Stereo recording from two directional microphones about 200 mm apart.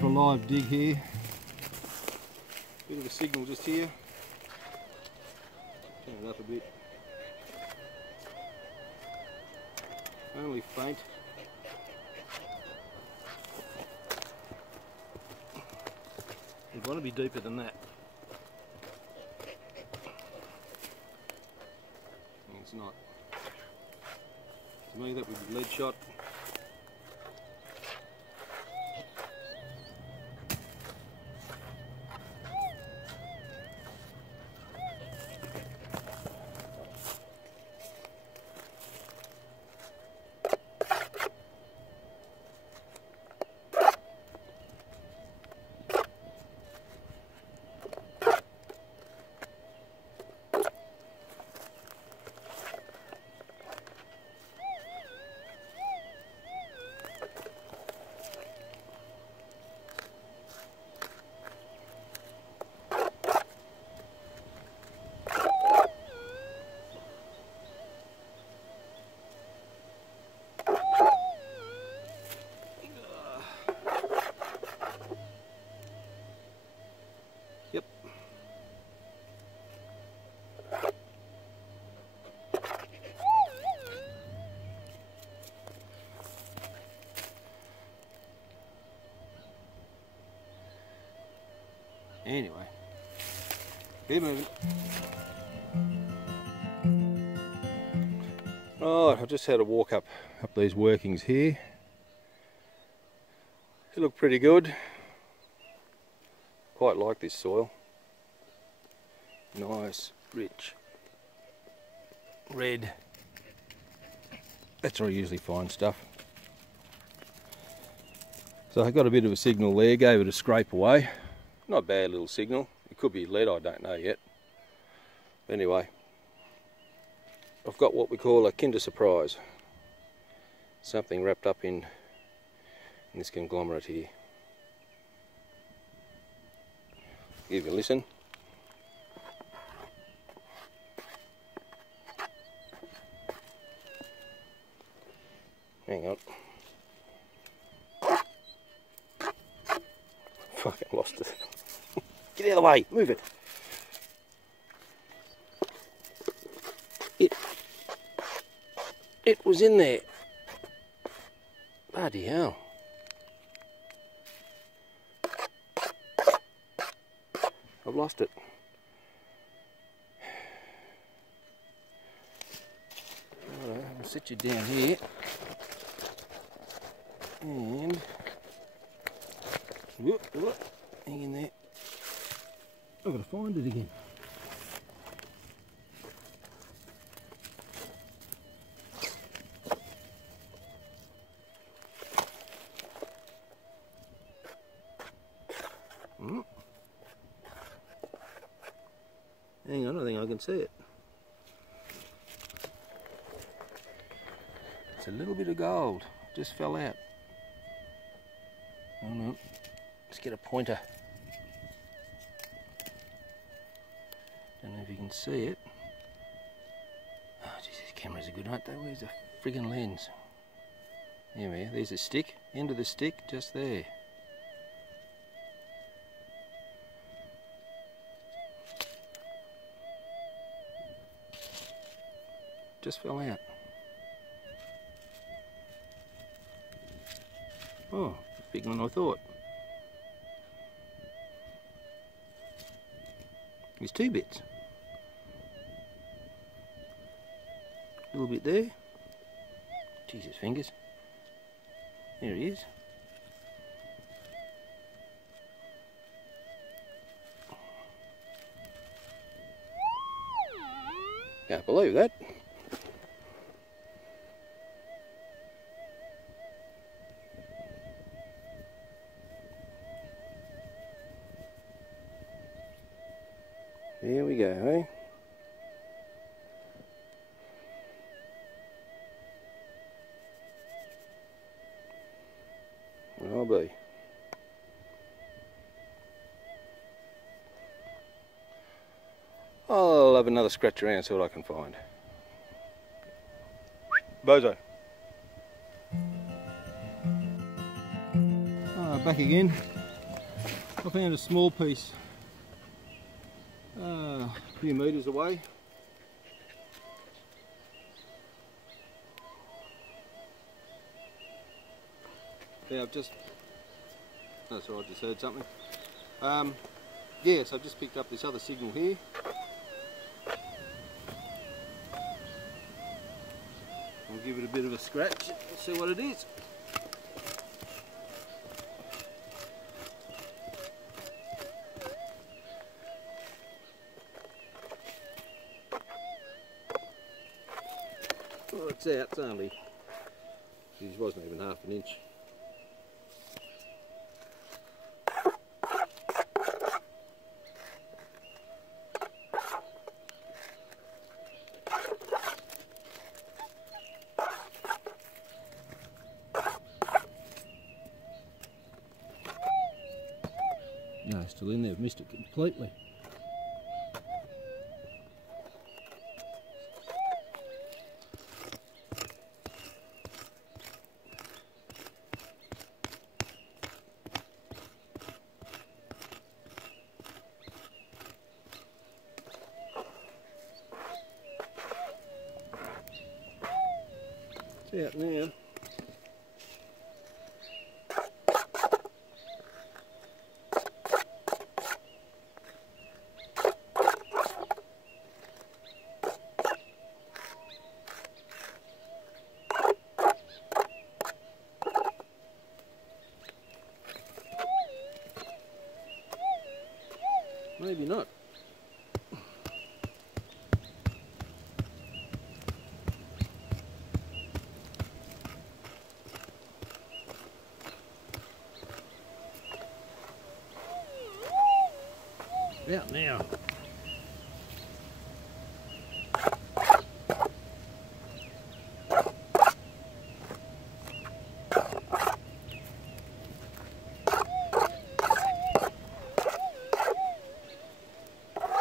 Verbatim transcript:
A live dig here. Bit of a signal just here. Turn it up a bit. Only faint. You'd want to be deeper than that. And it's not. To me that would be lead shot. Yep. Anyway, keep moving. Right, I just had a walk up up these workings here. They look pretty good. Quite like this soil. Nice, rich, red. That's where I usually find stuff. So I got a bit of a signal there, gave it a scrape away. Not a bad little signal. It could be lead, I don't know yet. But anyway, I've got what we call a Kinder Surprise. Something wrapped up in, in this conglomerate here. Give it a listen. Hang on. Fucking lost it. Get out of the way, move it. It it was in there. Bloody hell. I've lost it. Alright, I'll sit you down here and whoop, whoop, hang in there. I've got to find it again. Mm. Hang on, I think I can see it. It's a little bit of gold, just fell out. Hold on, let's get a pointer. Don't know if you can see it. Oh, geez, these cameras are good, aren't they? Where's the friggin' lens? There we are, there's a stick, end of the stick just there. Just fell out. Oh, bigger than I thought. There's two bits. A little bit there. Jesus, fingers. There he is. Can't believe that. There we go, eh? I'll be. I'll have another scratch around and see what I can find. Bozo. Ah, back again. I found a small piece. Uh, a few metres away. Yeah, I've just, no, sorry, I just heard something. Um, yeah, so I've just picked up this other signal here. I'll give it a bit of a scratch and see what it is. Oh, it's out, it's only, it wasn't even half an inch. No, still in there, I've missed it completely. It's out now. Maybe not. Out now.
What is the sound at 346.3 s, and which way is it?
Filing, 5° left (ahead or behind).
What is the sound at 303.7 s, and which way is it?
Speech, 20° right (ahead or behind).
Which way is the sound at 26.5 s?
30° right (ahead or behind).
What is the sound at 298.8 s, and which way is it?
Music, 20° right (ahead or behind).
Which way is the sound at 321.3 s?
20° right (ahead or behind).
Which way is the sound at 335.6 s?
15° right (ahead or behind).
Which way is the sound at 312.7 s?
20° right (ahead or behind).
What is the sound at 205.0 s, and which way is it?
Speech, 10° right (ahead or behind).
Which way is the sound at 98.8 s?
Centre (ahead or behind).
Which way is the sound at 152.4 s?
5° right (ahead or behind).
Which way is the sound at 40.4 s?
5° left (ahead or behind).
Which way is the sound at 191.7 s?
35° right (ahead or behind).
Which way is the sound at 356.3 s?
5° left (ahead or behind).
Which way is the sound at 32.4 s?
15° right (ahead or behind).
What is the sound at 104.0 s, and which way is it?
Speech, centre (ahead or behind).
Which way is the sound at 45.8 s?
Centre (ahead or behind).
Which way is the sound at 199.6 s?
15° right (ahead or behind).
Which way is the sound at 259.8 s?
25° right (ahead or behind).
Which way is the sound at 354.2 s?
5° left (ahead or behind).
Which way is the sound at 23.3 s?
Centre (ahead or behind).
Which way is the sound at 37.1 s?
25° right (ahead or behind).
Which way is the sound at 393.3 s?
5° left (ahead or behind).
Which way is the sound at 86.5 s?
40° right (ahead or behind).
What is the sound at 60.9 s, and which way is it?
Crowd, 15° right (ahead or behind).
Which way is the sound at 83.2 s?
Centre (ahead or behind).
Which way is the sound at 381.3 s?
10° right (ahead or behind).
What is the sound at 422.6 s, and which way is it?
Speech, 25° right (ahead or behind).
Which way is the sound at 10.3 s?
20° right (ahead or behind).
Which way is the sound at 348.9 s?
5° left (ahead or behind).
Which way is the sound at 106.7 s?
5° right (ahead or behind).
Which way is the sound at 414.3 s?
Centre (ahead or behind).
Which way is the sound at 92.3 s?
20° right (ahead or behind).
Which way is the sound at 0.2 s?
25° right (ahead or behind).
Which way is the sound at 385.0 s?
30° right (ahead or behind).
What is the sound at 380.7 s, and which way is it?
Bird, 5° right (ahead or behind).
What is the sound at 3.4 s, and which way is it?
Speech, 30° right (ahead or behind).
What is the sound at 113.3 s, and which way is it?
Run, 45° left (ahead or behind).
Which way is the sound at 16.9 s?
10° right (ahead or behind).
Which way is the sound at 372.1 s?
5° left (ahead or behind).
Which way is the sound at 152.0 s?
10° left (ahead or behind).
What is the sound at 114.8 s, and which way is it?
Speech, centre (ahead or behind).